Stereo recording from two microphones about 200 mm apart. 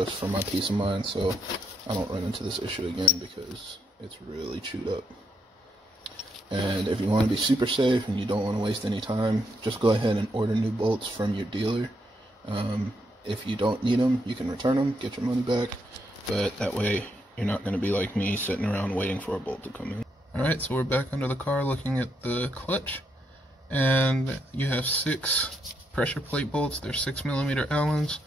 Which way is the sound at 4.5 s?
25° right (ahead or behind).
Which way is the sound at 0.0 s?
25° right (ahead or behind).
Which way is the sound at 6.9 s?
25° right (ahead or behind).